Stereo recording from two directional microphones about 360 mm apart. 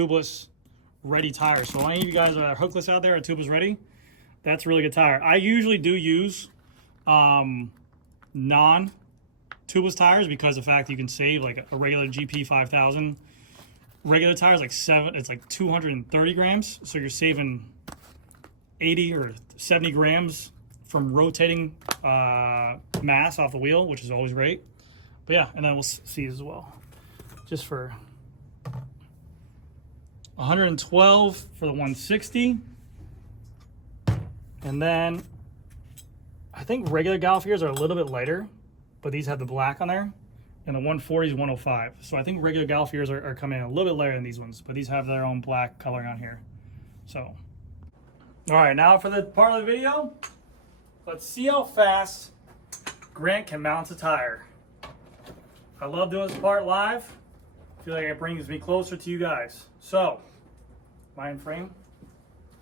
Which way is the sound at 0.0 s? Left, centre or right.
Centre.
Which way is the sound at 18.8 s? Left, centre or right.
Right.